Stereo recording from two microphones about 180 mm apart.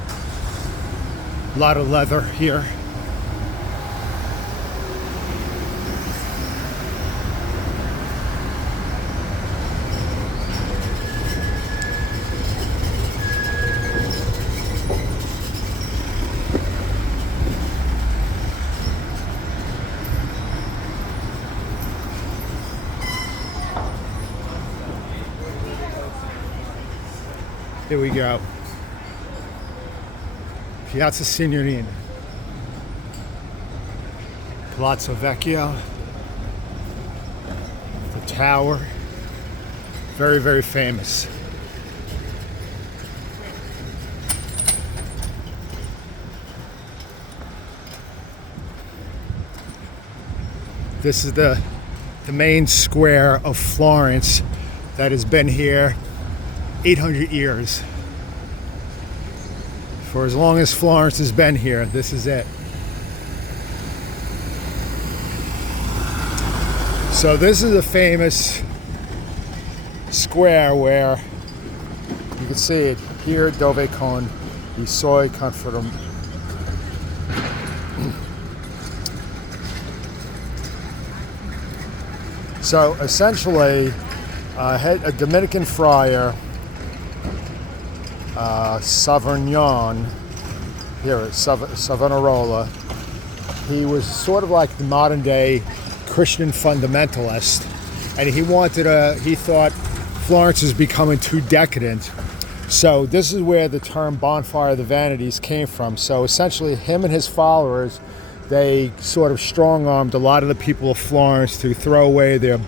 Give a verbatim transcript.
A lot of leather here. Here we go. Piazza Signorina. Palazzo Vecchio. The tower. Very, very famous. This is the, the main square of Florence that has been here eight hundred years. For as long as Florence has been here, this is it. So this is a famous square where you can see it here, dove con I suoi conform. So essentially, uh, a Dominican friar, Uh, Savergnon, here at Sav- Savonarola, he was sort of like the modern day Christian fundamentalist, and he wanted a, he thought Florence was becoming too decadent. So this is where the term Bonfire of the Vanities came from. So essentially him and his followers, they sort of strong-armed a lot of the people of Florence to throw away their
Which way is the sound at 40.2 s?
35° left (ahead or behind).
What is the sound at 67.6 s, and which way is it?
Speech, 50° left (ahead or behind).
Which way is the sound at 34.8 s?
40° left (ahead or behind).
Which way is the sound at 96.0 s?
55° left (ahead or behind).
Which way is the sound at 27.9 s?
60° left (ahead or behind).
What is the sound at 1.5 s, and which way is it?
Speech, 40° left (ahead or behind).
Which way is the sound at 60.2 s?
50° left (ahead or behind).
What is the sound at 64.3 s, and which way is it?
Vehicle, 60° right (ahead or behind).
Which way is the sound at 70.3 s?
45° left (ahead or behind).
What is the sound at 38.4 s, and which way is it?
Speech, 45° left (ahead or behind).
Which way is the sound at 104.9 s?
45° left (ahead or behind).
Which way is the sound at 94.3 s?
25° left (ahead or behind).